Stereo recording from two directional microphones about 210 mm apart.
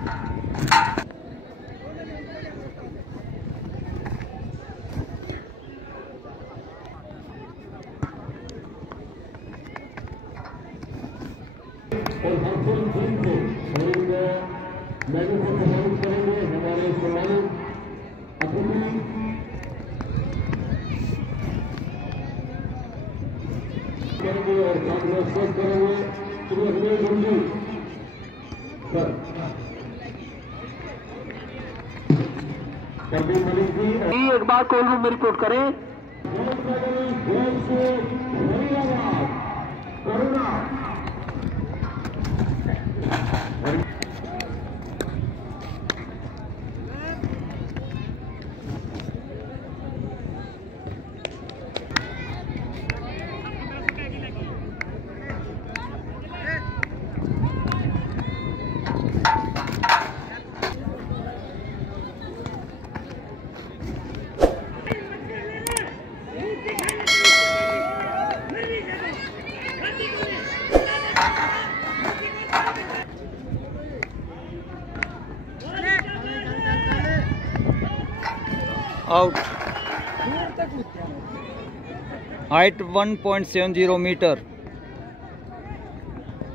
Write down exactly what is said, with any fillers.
और हम सभी टीम को मैडम को प्रभावित करेंगे हमारे सम्मानित अतिथि करेंगे और कांग्रेस स्वस्थ करेंगे श्री अखिलेश जी सर प्रदीप मलिक जी एक बार कॉल रूम में रिपोर्ट करें। करुणा out height one point seven zero metre.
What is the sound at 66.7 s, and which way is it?
Church bell, centre (ahead or behind).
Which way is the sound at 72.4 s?
5° right (ahead or behind).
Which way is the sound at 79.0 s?
Centre (ahead or behind).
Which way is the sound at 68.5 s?
55° right (ahead or behind).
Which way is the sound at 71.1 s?
5° right (ahead or behind).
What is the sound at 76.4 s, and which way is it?
Run, 45° right (ahead or behind).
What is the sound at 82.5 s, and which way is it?
Speech, 5° right (ahead or behind).